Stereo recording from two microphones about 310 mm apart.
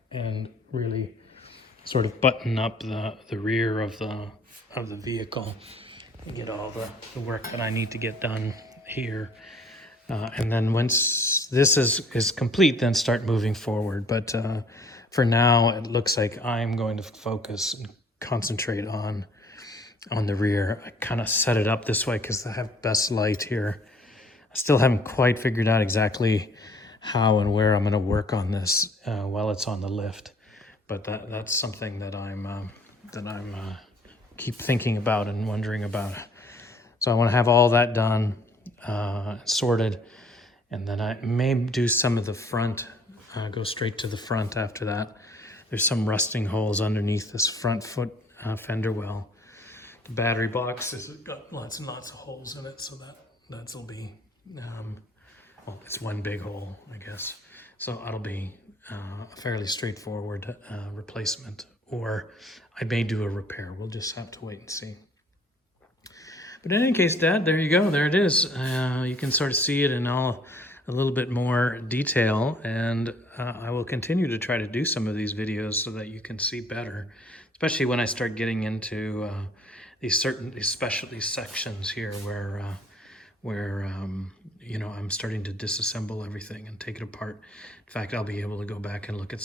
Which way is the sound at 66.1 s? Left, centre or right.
Centre.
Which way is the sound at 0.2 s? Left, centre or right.
Centre.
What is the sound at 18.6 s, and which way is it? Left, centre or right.
Speech, centre.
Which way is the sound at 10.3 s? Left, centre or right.
Centre.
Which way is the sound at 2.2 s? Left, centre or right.
Centre.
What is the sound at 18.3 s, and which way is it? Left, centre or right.
Speech, left.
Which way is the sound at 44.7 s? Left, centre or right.
Centre.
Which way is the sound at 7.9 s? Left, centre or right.
Centre.